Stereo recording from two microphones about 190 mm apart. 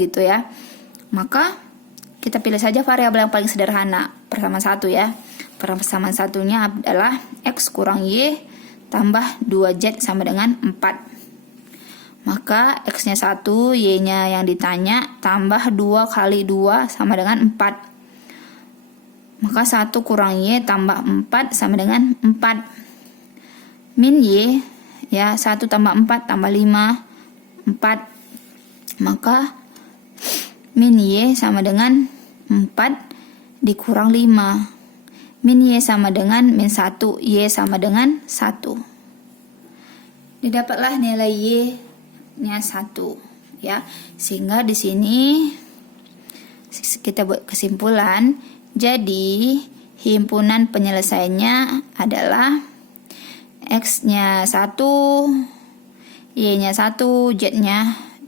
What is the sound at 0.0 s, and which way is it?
Speech, 65° left (ahead or behind).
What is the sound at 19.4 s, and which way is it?
A woman's voice, 60° left (ahead or behind).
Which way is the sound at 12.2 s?
65° left (ahead or behind).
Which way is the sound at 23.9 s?
60° left (ahead or behind).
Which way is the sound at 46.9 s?
65° left (ahead or behind).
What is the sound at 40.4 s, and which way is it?
Speech, 60° left (ahead or behind).